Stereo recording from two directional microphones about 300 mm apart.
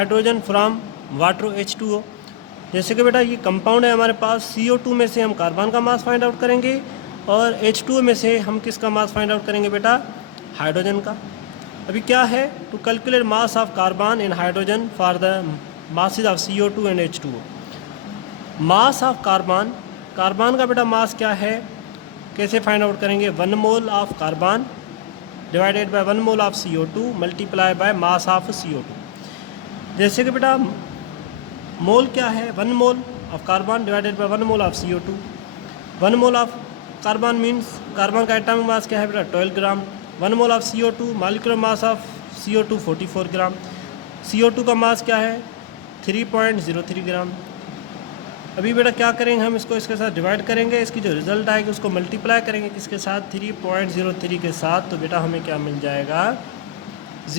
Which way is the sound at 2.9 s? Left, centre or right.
Left.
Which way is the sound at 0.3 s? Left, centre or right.
Left.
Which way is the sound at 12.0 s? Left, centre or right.
Left.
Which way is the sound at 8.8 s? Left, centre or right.
Left.